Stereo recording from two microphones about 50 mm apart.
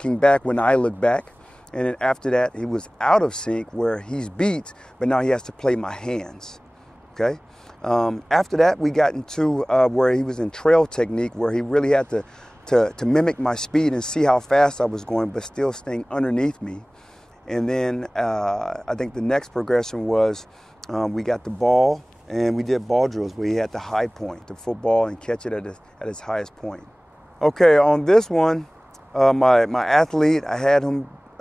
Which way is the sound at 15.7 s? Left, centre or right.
Centre.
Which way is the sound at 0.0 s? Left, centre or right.
Centre.